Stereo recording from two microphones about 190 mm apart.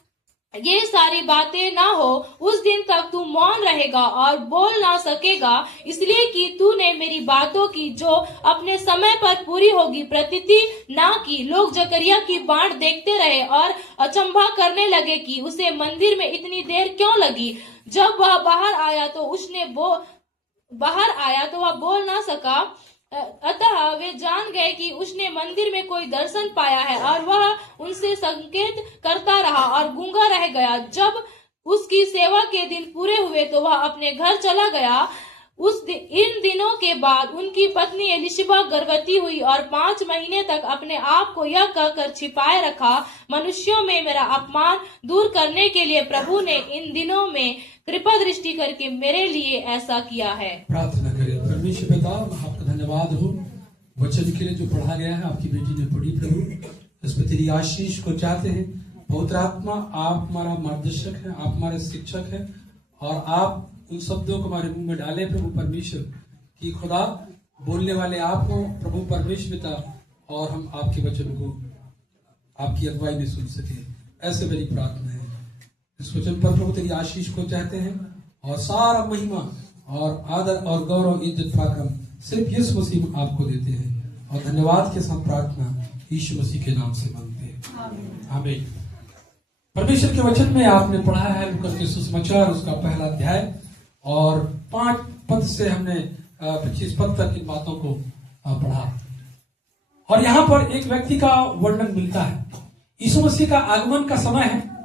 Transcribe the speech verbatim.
ये सारी बातें ना हो उस दिन तक तू मौन रहेगा और बोल ना सकेगा, इसलिए कि तूने मेरी बातों की जो अपने समय पर पूरी होगी प्रतीति ना की। लोग जकरिया की बाट देखते रहे और अचंभा करने लगे कि उसे मंदिर में इतनी देर क्यों लगी। जब वह बाहर आया तो उसने बो बाहर आया तो वह बोल ना सका, अतः वे जान गए कि उसने मंदिर में कोई दर्शन पाया है, और वह उनसे संकेत करता रहा और गूंगा रह गया। जब उसकी सेवा के दिन पूरे हुए तो वह अपने घर चला गया। उस दि, इन दिनों के बाद उनकी पत्नी एलिशबा गर्भवती हुई और पांच महीने तक अपने आप को यह कहकर छिपाए रखा, मनुष्यों में मेरा अपमान दूर करने के लिए प्रभु ने इन दिनों में कृपा दृष्टि करके मेरे लिए ऐसा किया है। प्रार्थना करें। परमेश्वर पिता, आपका धन्यवाद हो वचन के लिए जो पढ़ा गया है, आपकी बेटी ने पढ़ी प्रभु, इस पर तेरी आशीष को चाहते हैं। पवित्र आत्मा, आप हमारा मार्गदर्शक है, आप हमारे शिक्षक है, और आप उन शब्दों को हमारे मुंह में डाले प्रभु परमेश्वर की खुदा बोलने वाले आप हो प्रभु परमेश्वर पिता, और हम आपके वचन को आपकी अगुवाई में सुन सके, ऐसे मेरी प्रार्थना है। इस वचन पर प्रभु तेरी आशीष को चाहते हैं, और सारा महिमा और आदर और गौरव इज्जत पराक्रम सिर्फ यीशु मसीह में आपको देते हैं, और धन्यवाद के साथ प्रार्थना यीशु मसीह के नाम से मांगते हैं, आमीन। परमेश्वर के वचन में आपने पढ़ा है लूका के सुसमाचार उसका पहला अध्याय, और पांच पद से हमने पच्चीस पद तक इन बातों को पढ़ा, और यहाँ पर एक व्यक्ति का वर्णन मिलता है। यीशु मसीह का आगमन का समय है,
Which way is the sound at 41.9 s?
35° left (ahead or behind).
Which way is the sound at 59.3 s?
5° left (ahead or behind).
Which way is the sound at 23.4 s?
35° left (ahead or behind).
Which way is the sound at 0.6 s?
35° left (ahead or behind).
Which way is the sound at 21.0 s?
35° left (ahead or behind).